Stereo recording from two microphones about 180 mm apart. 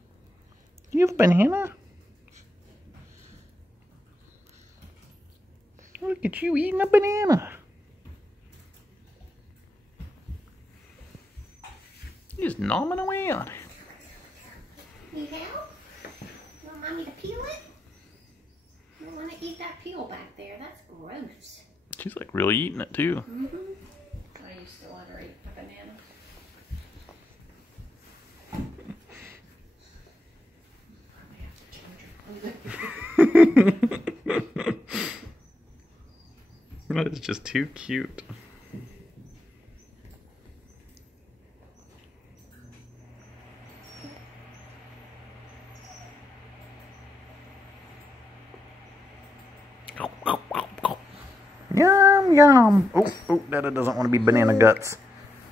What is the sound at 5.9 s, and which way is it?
Speech, 10° right (ahead or behind).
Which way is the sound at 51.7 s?
15° right (ahead or behind).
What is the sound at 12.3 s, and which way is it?
Speech, 10° left (ahead or behind).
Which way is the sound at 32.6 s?
5° right (ahead or behind).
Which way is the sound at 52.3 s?
15° right (ahead or behind).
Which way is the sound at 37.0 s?
Centre (ahead or behind).